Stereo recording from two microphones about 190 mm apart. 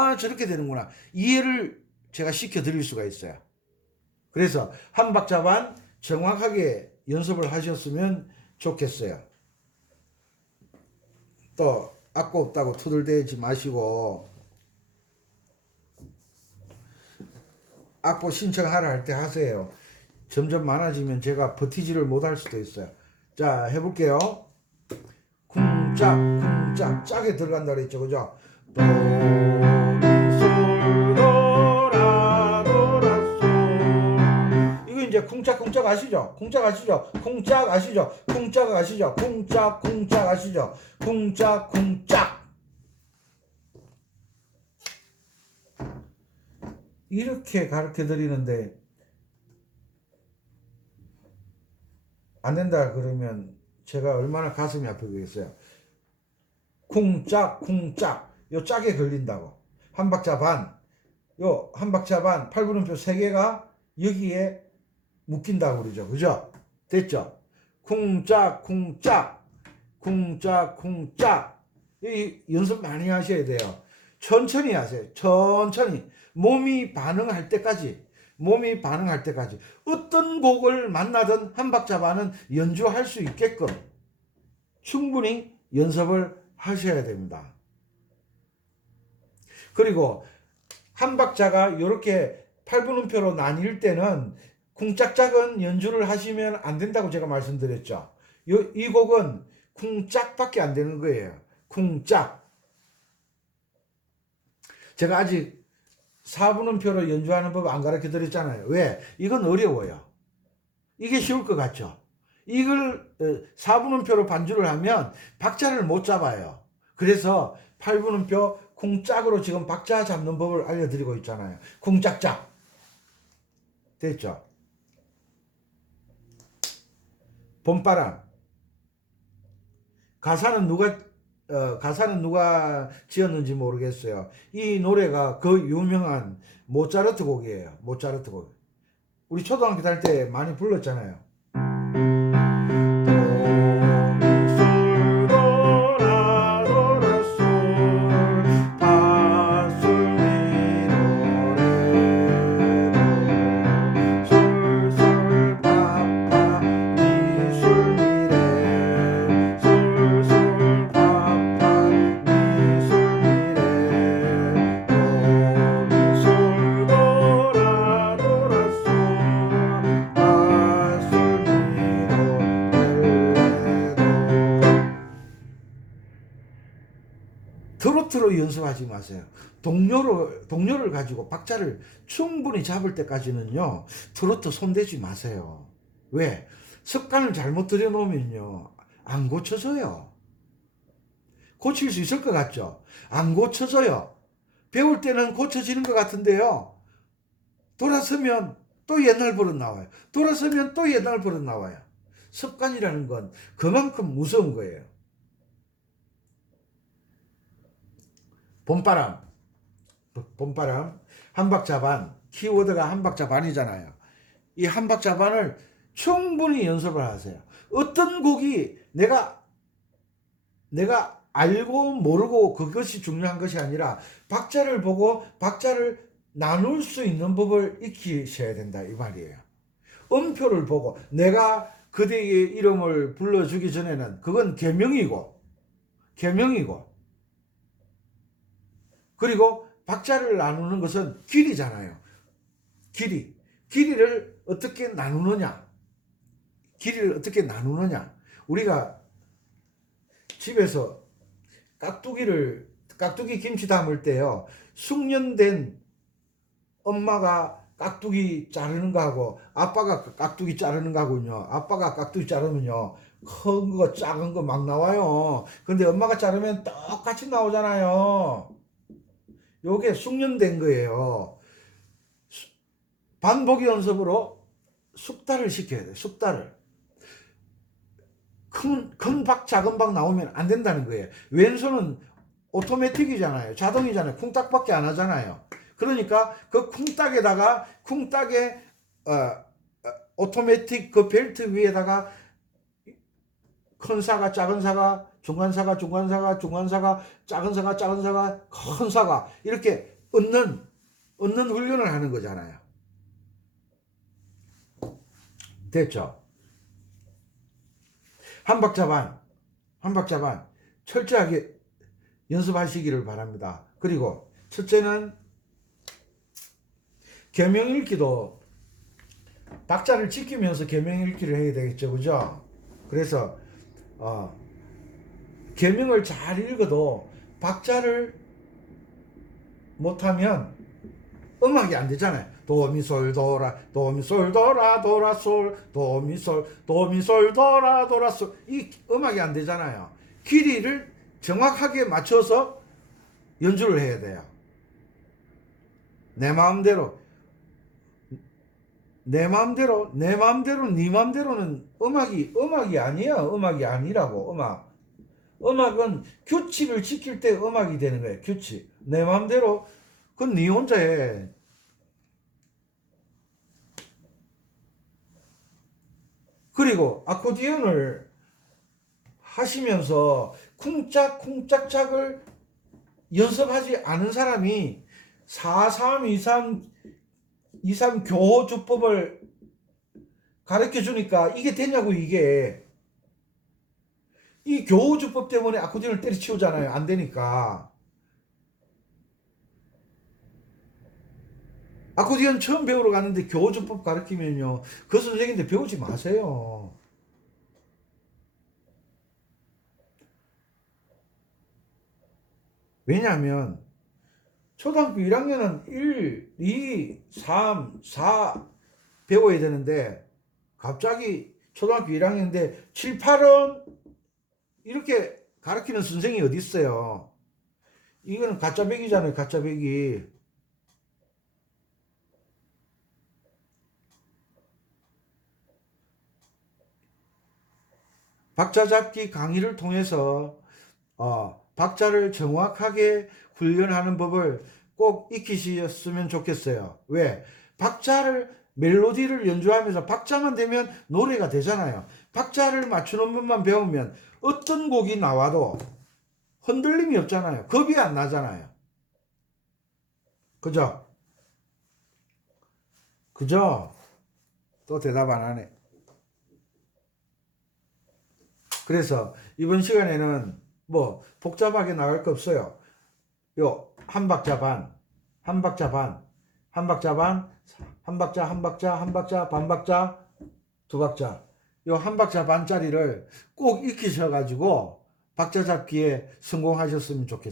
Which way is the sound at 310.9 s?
45° left (ahead or behind).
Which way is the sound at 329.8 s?
40° left (ahead or behind).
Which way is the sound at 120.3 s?
40° left (ahead or behind).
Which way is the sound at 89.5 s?
45° left (ahead or behind).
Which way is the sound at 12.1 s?
50° left (ahead or behind).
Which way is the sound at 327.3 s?
45° left (ahead or behind).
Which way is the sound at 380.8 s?
40° left (ahead or behind).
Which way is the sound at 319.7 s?
45° left (ahead or behind).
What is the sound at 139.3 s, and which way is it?
Speech, 40° left (ahead or behind).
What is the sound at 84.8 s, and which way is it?
Speech, 40° left (ahead or behind).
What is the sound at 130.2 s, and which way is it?
Speech, 45° left (ahead or behind).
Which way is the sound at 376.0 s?
35° left (ahead or behind).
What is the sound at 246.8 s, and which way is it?
Speech, 45° left (ahead or behind).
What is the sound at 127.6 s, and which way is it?
Speech, 40° left (ahead or behind).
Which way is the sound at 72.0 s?
45° left (ahead or behind).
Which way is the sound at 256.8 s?
45° left (ahead or behind).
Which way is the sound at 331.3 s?
45° left (ahead or behind).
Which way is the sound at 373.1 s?
45° left (ahead or behind).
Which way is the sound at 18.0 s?
50° left (ahead or behind).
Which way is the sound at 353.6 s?
15° left (ahead or behind).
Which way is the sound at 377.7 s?
35° left (ahead or behind).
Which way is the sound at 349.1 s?
45° left (ahead or behind).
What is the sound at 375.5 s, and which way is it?
Speech, 15° left (ahead or behind).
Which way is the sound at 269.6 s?
35° left (ahead or behind).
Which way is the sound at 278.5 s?
45° left (ahead or behind).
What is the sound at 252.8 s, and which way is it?
Speech, 45° left (ahead or behind).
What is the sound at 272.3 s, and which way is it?
Sneeze, 45° left (ahead or behind).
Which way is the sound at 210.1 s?
40° left (ahead or behind).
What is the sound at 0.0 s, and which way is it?
Speech, 55° left (ahead or behind).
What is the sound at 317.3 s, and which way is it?
Speech, 45° left (ahead or behind).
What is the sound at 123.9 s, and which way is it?
Speech, 45° left (ahead or behind).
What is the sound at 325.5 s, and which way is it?
Speech, 50° left (ahead or behind).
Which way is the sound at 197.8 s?
45° left (ahead or behind).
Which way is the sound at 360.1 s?
45° left (ahead or behind).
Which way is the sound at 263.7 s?
40° left (ahead or behind).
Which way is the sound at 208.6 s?
45° left (ahead or behind).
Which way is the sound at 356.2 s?
40° left (ahead or behind).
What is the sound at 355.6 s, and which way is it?
Speech, 15° left (ahead or behind).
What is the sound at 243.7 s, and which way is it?
Speech, 50° left (ahead or behind).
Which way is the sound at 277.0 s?
50° left (ahead or behind).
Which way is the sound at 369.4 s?
45° left (ahead or behind).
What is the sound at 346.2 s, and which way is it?
Speech, 45° left (ahead or behind).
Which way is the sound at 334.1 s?
50° left (ahead or behind).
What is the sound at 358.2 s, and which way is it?
Speech, 35° left (ahead or behind).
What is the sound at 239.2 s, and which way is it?
Speech, 45° left (ahead or behind).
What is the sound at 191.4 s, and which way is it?
A man's voice, 45° left (ahead or behind).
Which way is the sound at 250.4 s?
45° left (ahead or behind).